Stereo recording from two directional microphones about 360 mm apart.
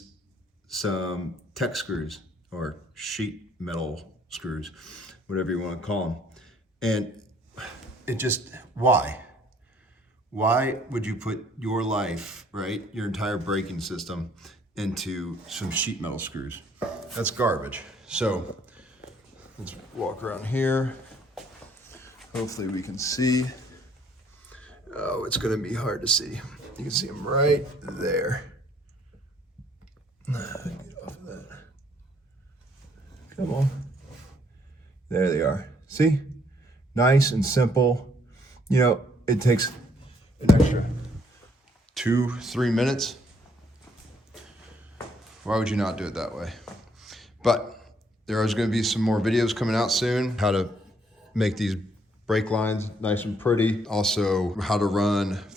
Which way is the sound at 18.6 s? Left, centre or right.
Centre.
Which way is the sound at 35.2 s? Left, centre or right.
Centre.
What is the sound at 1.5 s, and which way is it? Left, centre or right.
A man's voice, centre.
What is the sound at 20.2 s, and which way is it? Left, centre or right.
Speech, centre.